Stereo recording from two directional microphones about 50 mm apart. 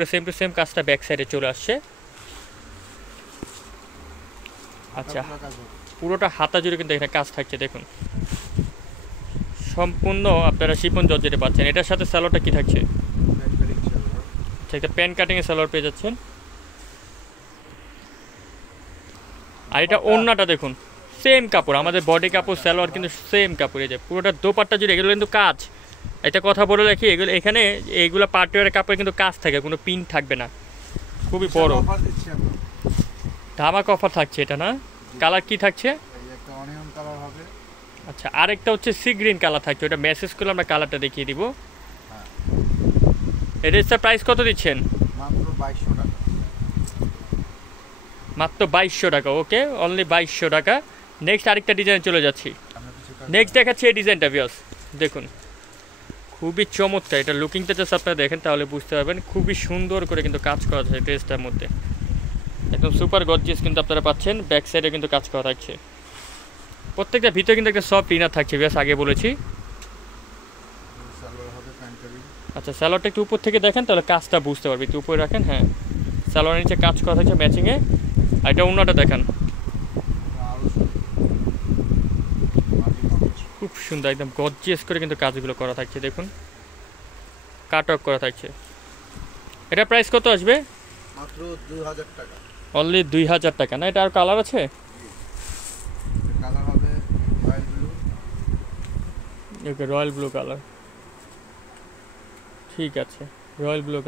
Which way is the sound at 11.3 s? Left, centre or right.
Centre.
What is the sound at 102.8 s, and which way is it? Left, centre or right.
Speech, centre.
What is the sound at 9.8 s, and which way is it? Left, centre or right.
Speech, centre.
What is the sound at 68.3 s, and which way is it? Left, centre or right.
Speech, left.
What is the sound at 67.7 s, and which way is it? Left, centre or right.
Speech, centre.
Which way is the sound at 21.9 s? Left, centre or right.
Centre.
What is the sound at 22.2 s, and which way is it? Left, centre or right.
Speech, left.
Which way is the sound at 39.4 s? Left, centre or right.
Left.